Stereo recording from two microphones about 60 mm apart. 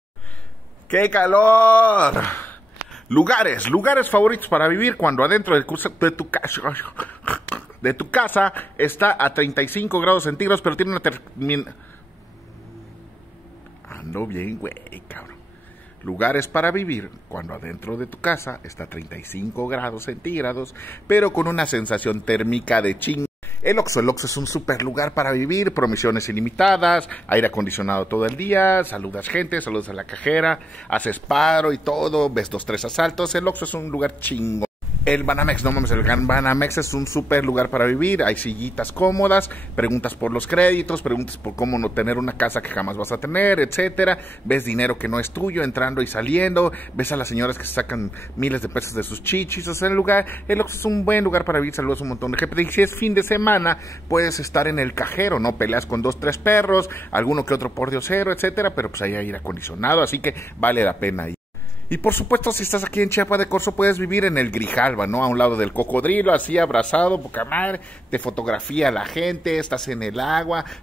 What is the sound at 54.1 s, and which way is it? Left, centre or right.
Speech, left.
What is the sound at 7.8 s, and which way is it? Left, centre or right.
Speech, left.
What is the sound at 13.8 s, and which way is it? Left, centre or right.
Speech, left.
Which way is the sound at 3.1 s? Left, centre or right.
Centre.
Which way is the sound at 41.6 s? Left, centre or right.
Left.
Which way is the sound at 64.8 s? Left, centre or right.
Left.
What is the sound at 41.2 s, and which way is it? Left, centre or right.
Speech, left.